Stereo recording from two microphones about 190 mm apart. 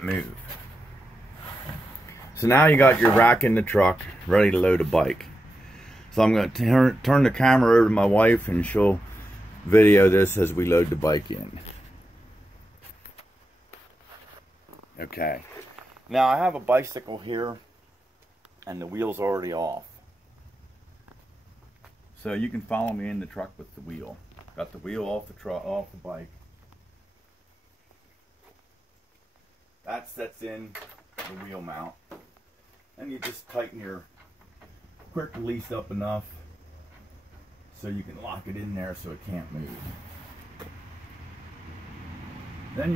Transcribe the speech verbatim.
move. So now you got your rack in the truck ready to load a bike. So I'm going to turn, turn the camera over to my wife and she'll video this as we load the bike in. Okay, now I have a bicycle here and the wheel's already off. So you can follow me in the truck with the wheel. Got the wheel off the truck, off the bike. That sets in the wheel mount. And you just tighten your quick release up enough so you can lock it in there so it can't move.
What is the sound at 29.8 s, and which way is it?
Speech, centre (ahead or behind).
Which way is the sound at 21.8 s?
5° left (ahead or behind).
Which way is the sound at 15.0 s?
55° left (ahead or behind).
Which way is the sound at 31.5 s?
15° right (ahead or behind).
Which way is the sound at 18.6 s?
15° right (ahead or behind).